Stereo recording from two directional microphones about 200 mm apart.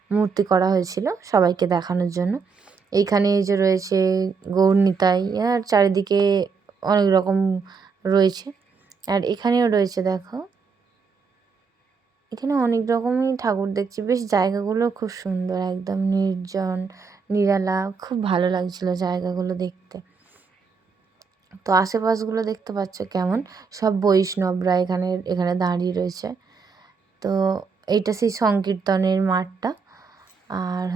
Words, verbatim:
মূর্তি করা হয়েছিল সবাইকে দেখানোর জন্য। এইখানে এই যে রয়েছে গৌরনিতাই, আর চারিদিকে অনেক রকম রয়েছে। আর এখানেও রয়েছে, দেখো এখানে অনেক রকমই ঠাকুর দেখছি। বেশ জায়গাগুলো খুব সুন্দর, একদম নির্জন নিরালা, খুব ভালো লাগছিল জায়গাগুলো দেখতে। তো আশেপাশগুলো দেখতে পাচ্ছ কেমন, সব বৈষ্ণবরা এখানে এখানে দাঁড়িয়ে রয়েছে। তো এইটা সেই সংকীর্তনের মাঠটা। আর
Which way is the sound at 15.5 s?
20° right (ahead or behind).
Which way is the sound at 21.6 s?
15° right (ahead or behind).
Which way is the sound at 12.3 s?
15° right (ahead or behind).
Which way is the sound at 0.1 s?
15° right (ahead or behind).